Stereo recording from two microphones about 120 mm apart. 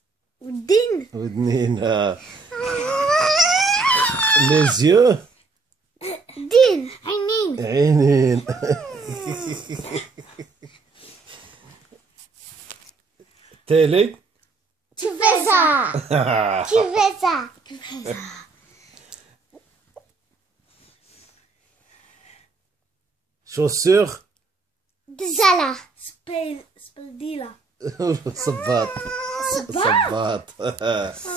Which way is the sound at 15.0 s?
10° right (ahead or behind).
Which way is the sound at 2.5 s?
5° left (ahead or behind).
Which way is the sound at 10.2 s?
35° right (ahead or behind).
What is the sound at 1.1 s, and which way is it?
Speech, 30° right (ahead or behind).